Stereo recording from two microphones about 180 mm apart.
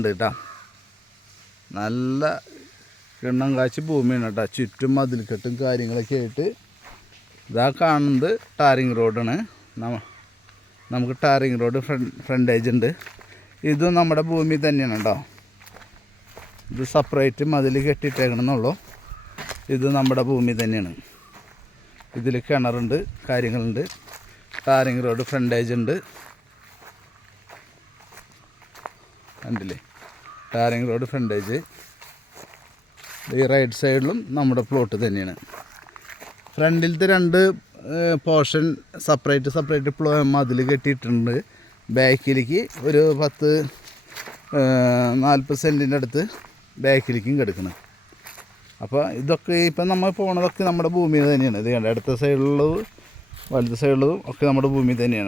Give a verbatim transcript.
കേട്ടോ. നല്ല കിണ്ണം കാച്ചി ഭൂമിയാണ് കേട്ടോ. ചുറ്റും മതിൽക്കെട്ടും കാര്യങ്ങളൊക്കെ ആയിട്ട് ഇതാ കാണുന്നത് ടാറിങ് റോഡാണ്. നമുക്ക് ടാറിങ് റോഡ് ഫ്രണ്ട് ഫ്രണ്ടേജ് ഉണ്ട്. ഇതും നമ്മുടെ ഭൂമി തന്നെയാണ് കേട്ടോ. ഇത് സെപ്പറേറ്റ് മതിൽ കെട്ടിയിട്ടേക്കണമെന്നുള്ളൂ. ഇത് നമ്മുടെ ഭൂമി തന്നെയാണ്. ഇതിൽ കിണറുണ്ട്, കാര്യങ്ങളുണ്ട്. ടാറിങ് റോഡ് ഫ്രണ്ടേജ് ഉണ്ട്. കണ്ടില്ലേ, ടാറിങ് റോഡ് ഫ്രണ്ടേജ്. ഈ റൈറ്റ് സൈഡിലും നമ്മുടെ പ്ലോട്ട് തന്നെയാണ്. ഫ്രണ്ടിലത്തെ രണ്ട് പോർഷൻ സെപ്പറേറ്റ് സെപ്പറേറ്റ് പ്ലോ മതിൽ കെട്ടിയിട്ടുണ്ട്. ബാക്കിലേക്ക് ഒരു പത്ത് നാൽപ്പത് സെൻറ്റിൻ്റെ അടുത്ത് ബാക്കിലേക്കും കിടക്കണം. അപ്പോൾ ഇതൊക്കെ ഇപ്പം നമ്മൾ പോണതൊക്കെ നമ്മുടെ ഭൂമിയിൽ തന്നെയാണ്. ഇത് കണ്ട അടുത്ത സൈഡിലുള്ളതും വലത്തെ സൈഡിലുള്ളതും ഒക്കെ നമ്മുടെ ഭൂമി തന്നെയാണ്.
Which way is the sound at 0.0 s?
15° left (ahead or behind).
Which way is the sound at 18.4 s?
15° left (ahead or behind).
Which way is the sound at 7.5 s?
10° left (ahead or behind).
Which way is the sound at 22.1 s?
5° left (ahead or behind).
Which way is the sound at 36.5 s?
35° left (ahead or behind).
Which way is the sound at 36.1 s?
5° right (ahead or behind).